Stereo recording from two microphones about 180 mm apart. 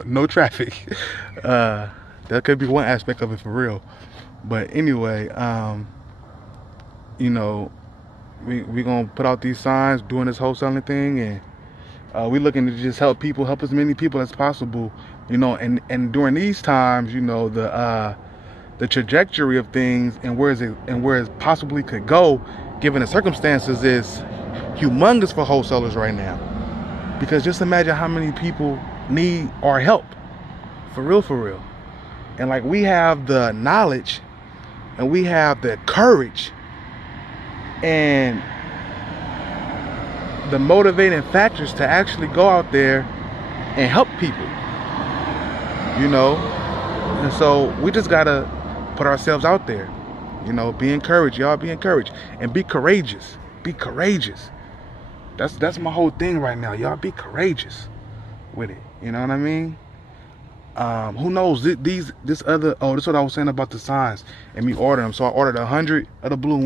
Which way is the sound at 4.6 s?
Centre (ahead or behind).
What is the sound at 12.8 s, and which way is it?
Speech, centre (ahead or behind).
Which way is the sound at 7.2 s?
5° left (ahead or behind).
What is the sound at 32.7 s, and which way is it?
Speech, 10° left (ahead or behind).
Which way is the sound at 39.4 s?
55° left (ahead or behind).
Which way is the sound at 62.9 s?
5° left (ahead or behind).